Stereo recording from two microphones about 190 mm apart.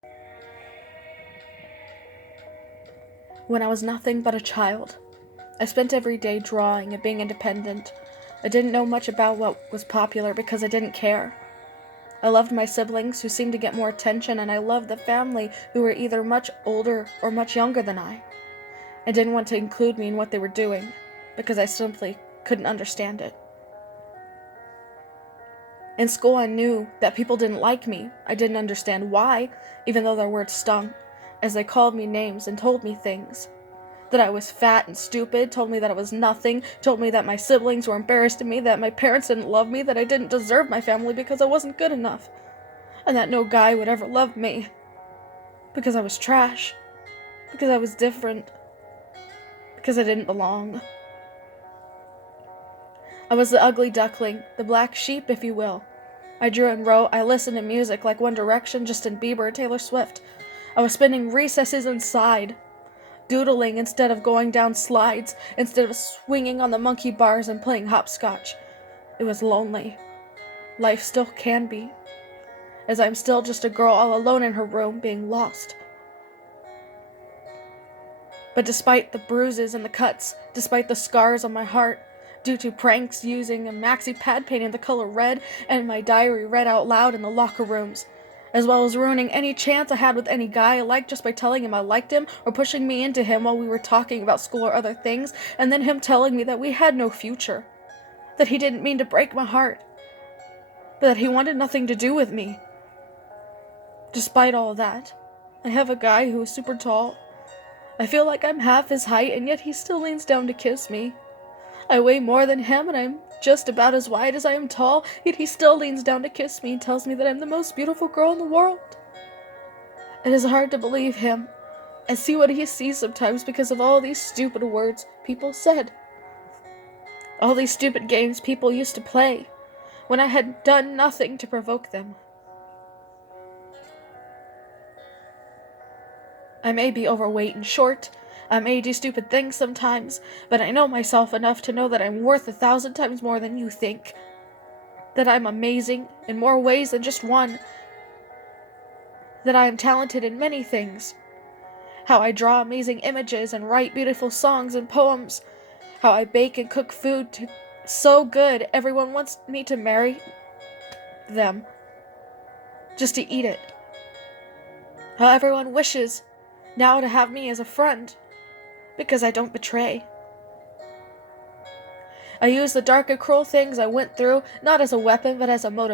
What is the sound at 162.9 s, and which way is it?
A woman's voice, 30° right (ahead or behind).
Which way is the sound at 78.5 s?
30° right (ahead or behind).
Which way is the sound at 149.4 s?
30° right (ahead or behind).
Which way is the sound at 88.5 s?
30° right (ahead or behind).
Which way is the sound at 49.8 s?
30° right (ahead or behind).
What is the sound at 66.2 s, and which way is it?
A woman's voice, 30° right (ahead or behind).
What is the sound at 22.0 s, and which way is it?
A woman's voice, 30° right (ahead or behind).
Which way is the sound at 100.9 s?
30° right (ahead or behind).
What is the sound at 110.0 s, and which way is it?
Speech, 30° right (ahead or behind).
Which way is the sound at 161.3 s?
30° right (ahead or behind).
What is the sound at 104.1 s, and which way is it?
A woman's voice, 30° right (ahead or behind).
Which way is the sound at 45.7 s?
30° right (ahead or behind).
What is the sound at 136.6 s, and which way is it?
A woman's voice, 30° right (ahead or behind).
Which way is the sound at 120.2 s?
30° right (ahead or behind).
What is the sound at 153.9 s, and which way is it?
A woman's voice, 30° right (ahead or behind).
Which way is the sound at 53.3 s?
30° right (ahead or behind).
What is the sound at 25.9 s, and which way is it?
A woman's voice, 30° right (ahead or behind).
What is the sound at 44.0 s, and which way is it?
Speech, 30° right (ahead or behind).